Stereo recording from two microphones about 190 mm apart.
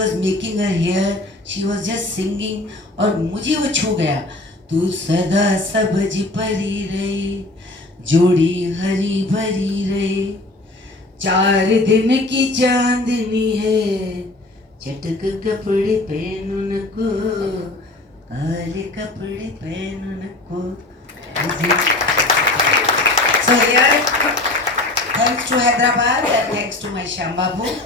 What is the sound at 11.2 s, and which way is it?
A woman's voice, 80° right.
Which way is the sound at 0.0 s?
75° right (ahead or behind).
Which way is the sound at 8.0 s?
80° right.